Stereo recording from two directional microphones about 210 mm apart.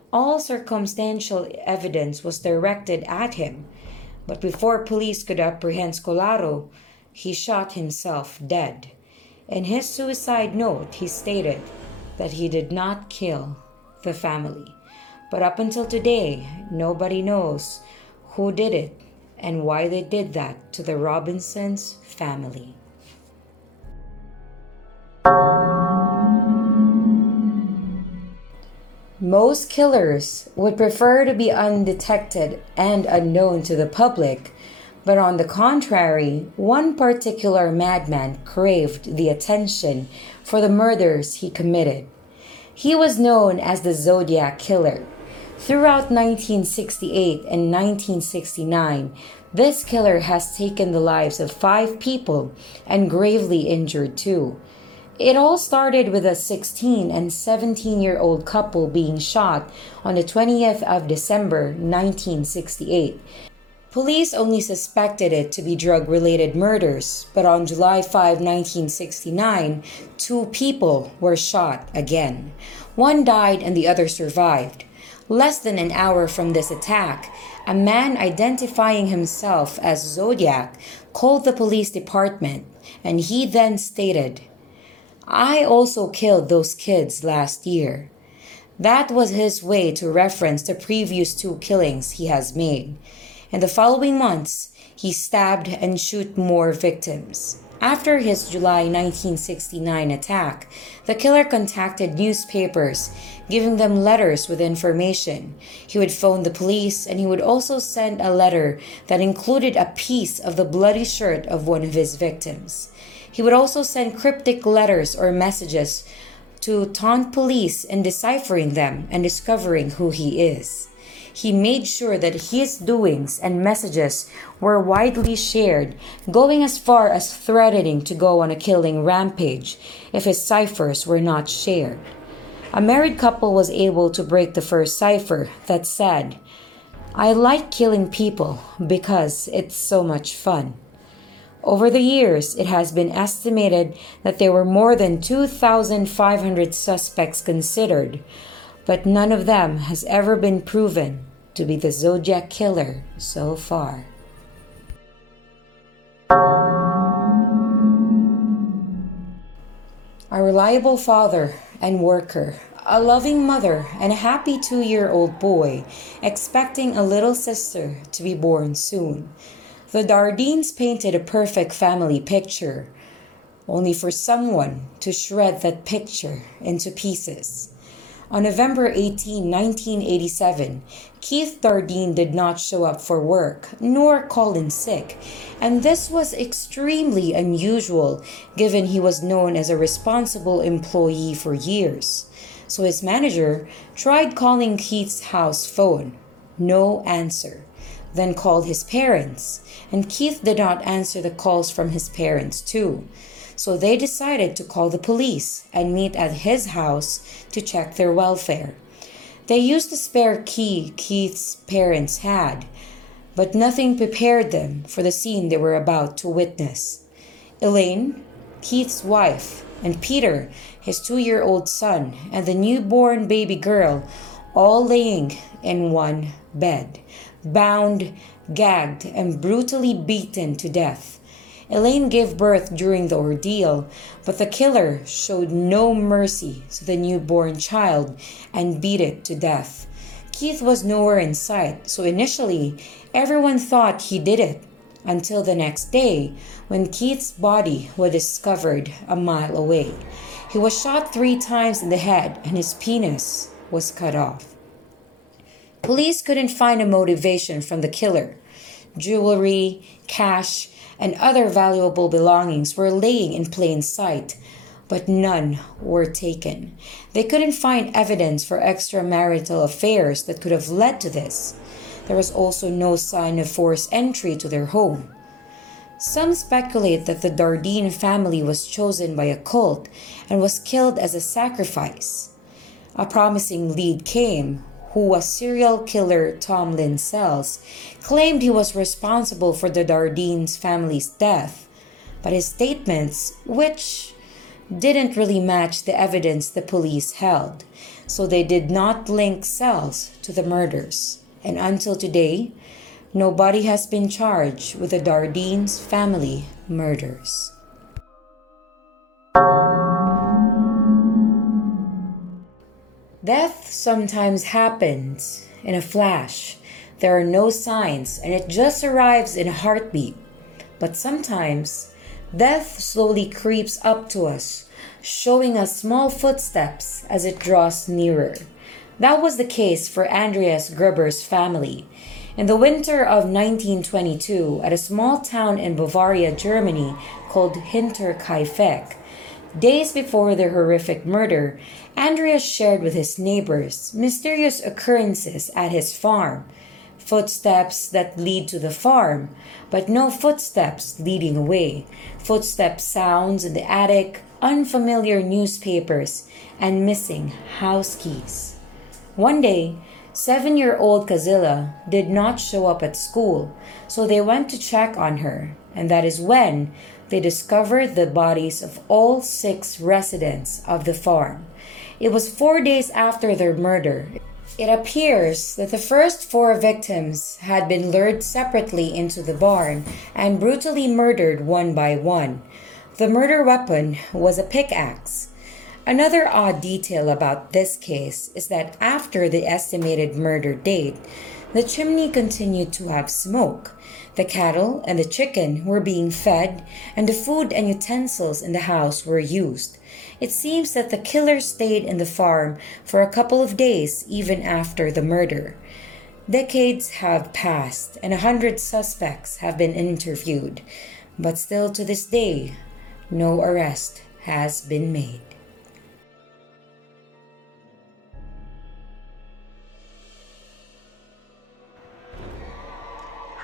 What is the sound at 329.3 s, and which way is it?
A woman's voice, 30° left (ahead or behind).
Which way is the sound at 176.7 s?
Centre (ahead or behind).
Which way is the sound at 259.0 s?
35° left (ahead or behind).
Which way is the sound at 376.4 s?
35° left (ahead or behind).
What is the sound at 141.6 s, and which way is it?
A woman's voice, 20° left (ahead or behind).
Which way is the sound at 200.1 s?
35° left (ahead or behind).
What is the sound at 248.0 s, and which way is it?
Speech, 30° left (ahead or behind).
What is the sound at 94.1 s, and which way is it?
A woman's voice, 30° left (ahead or behind).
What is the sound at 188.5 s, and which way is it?
A woman's voice, 35° left (ahead or behind).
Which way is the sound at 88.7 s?
30° left (ahead or behind).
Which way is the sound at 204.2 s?
35° left (ahead or behind).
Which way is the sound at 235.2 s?
30° left (ahead or behind).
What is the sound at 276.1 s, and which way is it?
A woman's voice, 35° left (ahead or behind).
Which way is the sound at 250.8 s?
30° left (ahead or behind).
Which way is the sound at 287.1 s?
40° left (ahead or behind).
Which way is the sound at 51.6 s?
25° left (ahead or behind).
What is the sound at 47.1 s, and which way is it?
A woman's voice, 25° left (ahead or behind).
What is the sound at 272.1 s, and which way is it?
A woman's voice, 35° left (ahead or behind).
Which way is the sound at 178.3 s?
30° left (ahead or behind).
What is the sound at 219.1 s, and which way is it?
Speech, 35° left (ahead or behind).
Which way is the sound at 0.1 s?
30° left (ahead or behind).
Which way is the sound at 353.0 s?
30° left (ahead or behind).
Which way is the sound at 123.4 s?
15° left (ahead or behind).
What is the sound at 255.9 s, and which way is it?
Speech, 30° left (ahead or behind).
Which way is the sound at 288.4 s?
30° left (ahead or behind).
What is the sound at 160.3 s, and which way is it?
A woman's voice, 35° left (ahead or behind).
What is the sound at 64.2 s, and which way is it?
A woman's voice, 30° left (ahead or behind).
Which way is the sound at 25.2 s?
Centre (ahead or behind).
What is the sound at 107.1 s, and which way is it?
A woman's voice, 30° left (ahead or behind).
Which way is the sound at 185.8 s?
30° left (ahead or behind).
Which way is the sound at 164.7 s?
30° left (ahead or behind).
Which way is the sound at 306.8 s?
35° left (ahead or behind).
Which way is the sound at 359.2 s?
30° left (ahead or behind).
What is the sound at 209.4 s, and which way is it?
A woman's voice, 35° left (ahead or behind).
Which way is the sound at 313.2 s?
35° left (ahead or behind).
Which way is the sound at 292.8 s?
35° left (ahead or behind).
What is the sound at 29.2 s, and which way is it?
A woman's voice, 25° left (ahead or behind).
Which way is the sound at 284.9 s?
35° left (ahead or behind).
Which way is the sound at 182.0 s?
35° left (ahead or behind).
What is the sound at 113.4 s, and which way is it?
A woman's voice, 30° left (ahead or behind).